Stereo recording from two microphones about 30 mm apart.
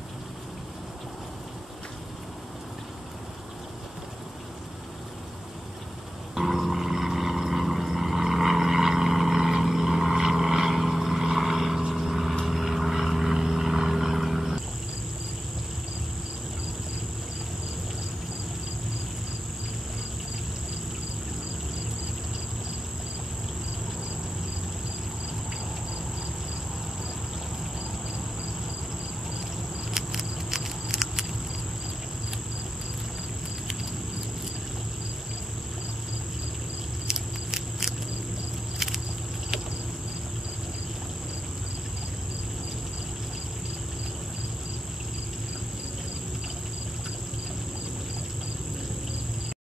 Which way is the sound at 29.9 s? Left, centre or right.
Centre.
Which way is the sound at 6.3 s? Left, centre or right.
Centre.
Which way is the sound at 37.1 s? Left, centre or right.
Centre.